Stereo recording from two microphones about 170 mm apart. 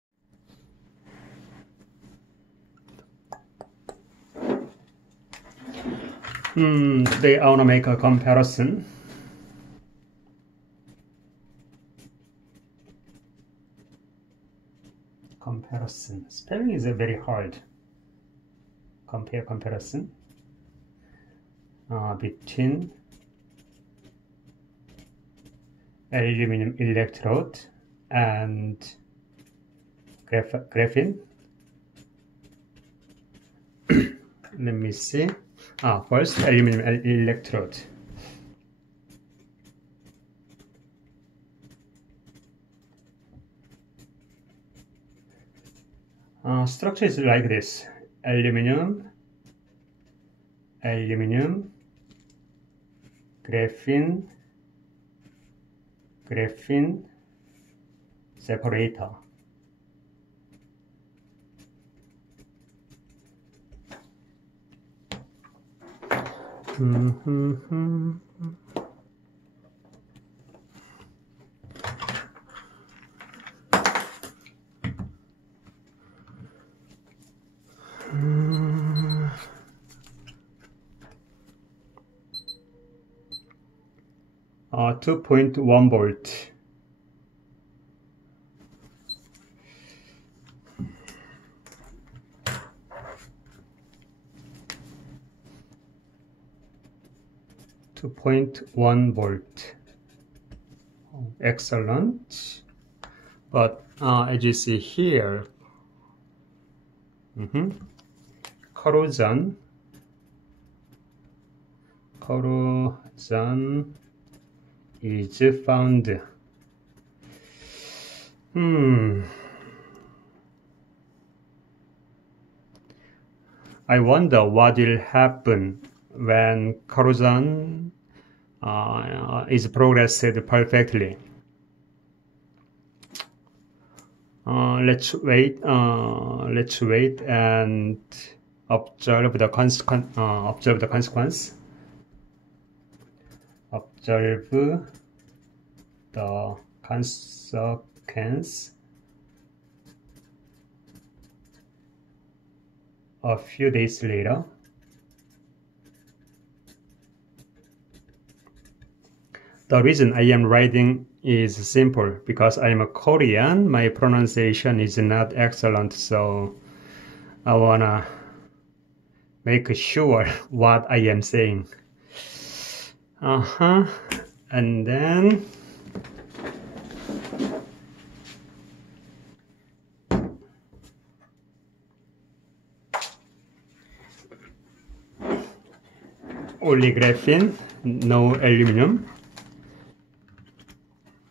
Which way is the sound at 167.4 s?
60° right (ahead or behind).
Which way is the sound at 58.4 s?
55° right (ahead or behind).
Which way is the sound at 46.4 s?
60° right (ahead or behind).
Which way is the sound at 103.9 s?
30° right (ahead or behind).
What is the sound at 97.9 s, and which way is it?
Speech, 60° right (ahead or behind).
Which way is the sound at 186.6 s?
45° right (ahead or behind).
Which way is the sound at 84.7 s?
55° right (ahead or behind).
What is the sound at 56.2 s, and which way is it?
Speech, 55° right (ahead or behind).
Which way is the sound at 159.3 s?
60° right (ahead or behind).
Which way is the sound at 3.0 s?
25° right (ahead or behind).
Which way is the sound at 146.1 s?
55° right (ahead or behind).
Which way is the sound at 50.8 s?
60° right (ahead or behind).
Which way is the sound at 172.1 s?
65° right (ahead or behind).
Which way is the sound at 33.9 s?
70° right (ahead or behind).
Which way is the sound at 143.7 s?
55° right (ahead or behind).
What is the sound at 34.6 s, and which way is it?
Speech, 60° right (ahead or behind).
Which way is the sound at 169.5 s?
60° right (ahead or behind).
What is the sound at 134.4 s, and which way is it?
Speech, 55° right (ahead or behind).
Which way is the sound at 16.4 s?
55° right (ahead or behind).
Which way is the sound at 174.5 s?
60° right (ahead or behind).